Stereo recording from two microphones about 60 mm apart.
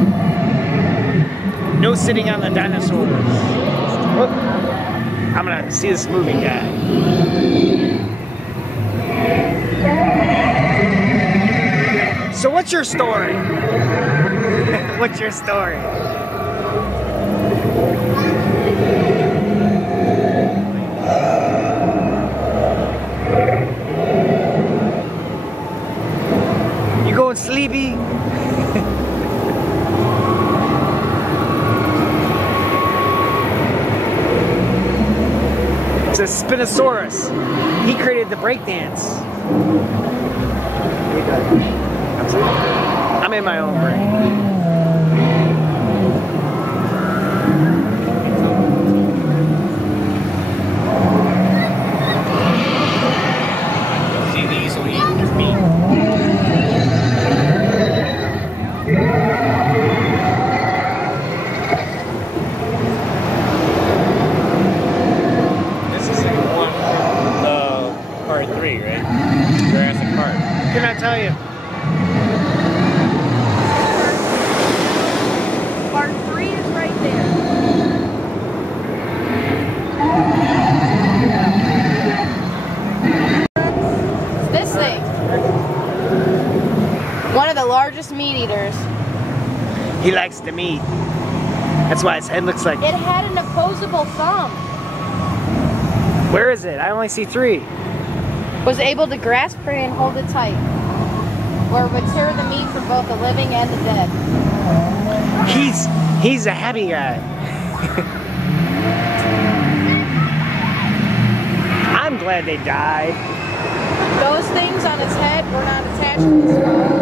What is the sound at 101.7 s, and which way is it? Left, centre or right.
Speech, left.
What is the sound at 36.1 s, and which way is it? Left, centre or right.
Speech, right.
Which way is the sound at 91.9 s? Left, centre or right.
Centre.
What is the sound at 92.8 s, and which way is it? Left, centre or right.
Speech, left.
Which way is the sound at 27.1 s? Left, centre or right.
Right.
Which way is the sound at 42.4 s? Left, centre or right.
Right.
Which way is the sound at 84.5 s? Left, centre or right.
Left.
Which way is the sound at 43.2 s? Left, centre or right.
Right.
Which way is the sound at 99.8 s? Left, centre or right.
Left.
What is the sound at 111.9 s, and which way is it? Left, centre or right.
Speech, centre.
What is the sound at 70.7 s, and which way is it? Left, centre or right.
Speech, centre.